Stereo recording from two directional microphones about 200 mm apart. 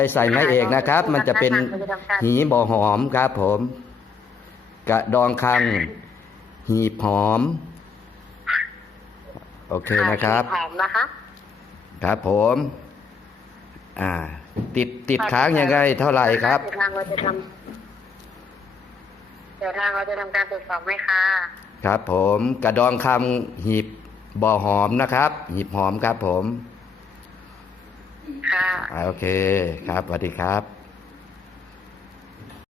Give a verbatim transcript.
ใส่ไม้เอกนะครับมันจะเป็นหีบ่อหอมครับผมกระดองคังหีบหอมโอเคนะครับหอมนะคะครับผมอ่าติดติดค้างยังไงเท่าไหร่ครับเดี๋ยวทางเราจะทำเดี๋ยวทางเราจะทำการตรวจสอบไหมคะครับผมกระดองคำหีบบ่อหอมนะครับหีบหอมครับผมค่ะโอเคครับสวัสดีครับ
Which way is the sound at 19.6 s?
Centre (ahead or behind).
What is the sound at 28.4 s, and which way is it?
A man's voice, 5° right (ahead or behind).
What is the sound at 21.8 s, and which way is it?
A man's voice, 10° left (ahead or behind).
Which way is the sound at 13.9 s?
5° left (ahead or behind).